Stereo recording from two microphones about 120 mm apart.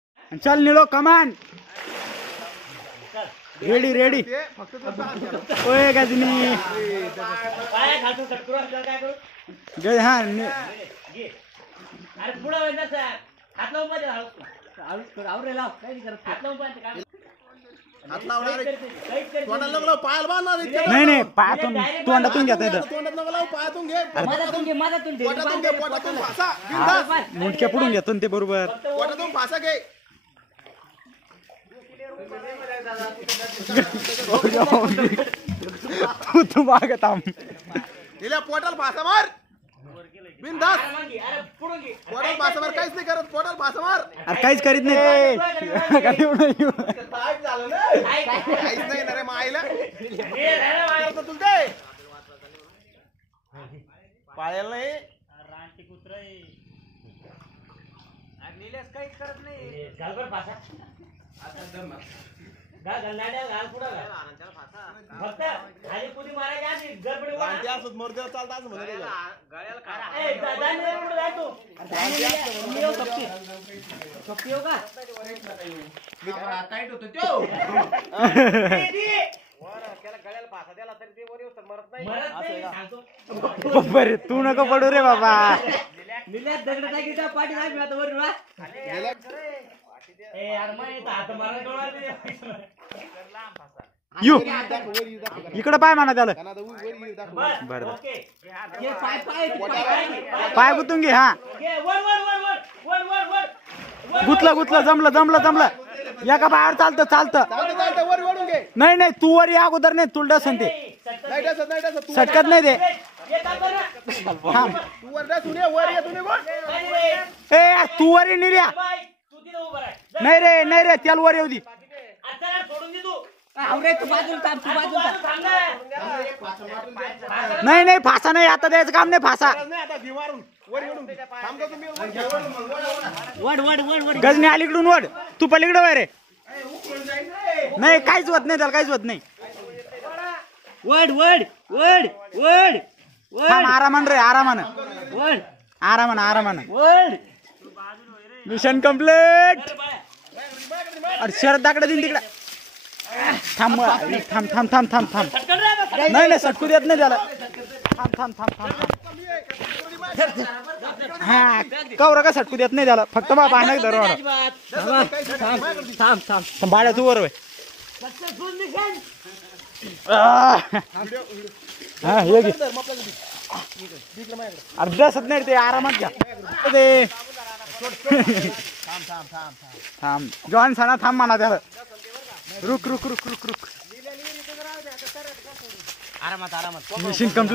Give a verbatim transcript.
चल निळो कमान रेडी रेडी ओए गजनी काय घालतो सटकुरा आपल्याला काय करू गज हां घे अरे पुढे वळना सर हात लावून पाहिजे हात आवरे लाव काय नाही करत हात लावून पाहिजे काय हात लावणार तोंडाला लाव पायाला बांधणार नाही नाही पायातून तोंडातून घेता येतं तोंडातून लाव पायातून घे माझ्यातून घे माझ्यातून घे पोटातून घे पोटातून फासा बिंदास मुंडक्या पुढून घेतो ते बरोबर पोटातून फासा घे तू मागे थांब तिला पोटाला फासा मार बिंदास अरे पुढून घे पोटाला फासा मार काहीच नाही करत पोटाला फासा मार अरे काहीच करीत नाही काय काय झालं ना काहीच नाही ना रे माईला हे रे मारतो तू दे पाळेल नाही रानटी कुत्रा आहे अरे नीलेश काहीच करत नाही घाल बर फासा आता दम घाल घाल नाड्या घाल पुढे घाल त्याला फासा फक्त खाली कुणी मारायची आधी गडबड वांटी असत मोरदेव चालता असं म्हणले गळ्याला काढा ए दादा ने पुढे जाय तू अरे येऊ सक्ती सक्ती येऊ का मी टाईट होतो त्यो वर त्याला गळ्याला फासा द्याला तरी ते वर येऊ मरत नाही मरत नाही सांगतो बरे तू नको पडू रे बाबा निलेश दगड टाकीचा पाठी नाही मी आता वर वा ए यार मैं इथं हात मारा डोळा दे कर लांब फासा यू इकडे पाय माना त्याला बर ओके ये पाय पाय पाय गुतून घे हां घे वर वर वर वर वर वर वर गुतला गुतला जमला जमला जमला एका पायावर चालतं चालतं चालतं वर वळून घे नाही नाही तू वर या अगोदर नाही तुला डसन ते नाही डसन नाही डसन सटकत नाही ते तू वर डसून ये वर ये तू बोल ए तू वर ये रे नाही रे नाही रे त्याला वर येऊ दे आता सोडून दे तू आवरे तू बाजूला थांब तू बाजूला थांब नाही नाही फासा नाही आता द्यायचं काम नाही फासा नाही आता घे मारून वर येऊन थांब का तुम्ही वड वड वड वड गजनी अलीकडून वड तू पलीकडे वर रे नाही काहीच होत नाही त्याला काहीच होत नाही वड वड वड वड वड आरामान रे आरामान वड आरामान आरामान वड मिशन कंप्लीट अरे शरद दाकडे दिन तिकडे थांब थांब थांब थांब थांब थांब नाही नाही सटकू देत नाही त्याला थांब थांब थांब थांब हा कवरा का सटकू देत नाही त्याला फक्त बा पाण्यात धरवा थांब थांब बाळ्या तू वर होय हा हे घे अरे बसत नाही ते आरामात घ्या ते थांब थांब थांब थांब जॉन सणा थांब म्हणा त्याला रुक रुक रुक रुक रुक आरामात आरामात मिशन कंप्लीट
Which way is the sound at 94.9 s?
10° left (ahead or behind).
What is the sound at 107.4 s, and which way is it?
A man's voice, 5° left (ahead or behind).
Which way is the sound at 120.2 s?
25° left (ahead or behind).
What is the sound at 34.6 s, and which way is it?
A man's voice, 25° left (ahead or behind).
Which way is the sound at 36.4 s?
10° left (ahead or behind).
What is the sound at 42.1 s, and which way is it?
A man's voice, 10° left (ahead or behind).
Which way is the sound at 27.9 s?
15° left (ahead or behind).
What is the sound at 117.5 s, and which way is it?
A man's voice, 35° left (ahead or behind).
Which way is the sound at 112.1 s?
35° left (ahead or behind).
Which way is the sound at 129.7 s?
10° right (ahead or behind).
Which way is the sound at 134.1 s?
Centre (ahead or behind).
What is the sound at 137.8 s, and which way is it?
Speech, 20° left (ahead or behind).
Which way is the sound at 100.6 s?
5° left (ahead or behind).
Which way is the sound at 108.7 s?
30° left (ahead or behind).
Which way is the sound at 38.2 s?
5° left (ahead or behind).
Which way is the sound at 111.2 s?
5° left (ahead or behind).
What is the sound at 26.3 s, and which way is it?
A man's voice, 5° left (ahead or behind).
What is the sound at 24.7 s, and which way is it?
A man's voice, 50° right (ahead or behind).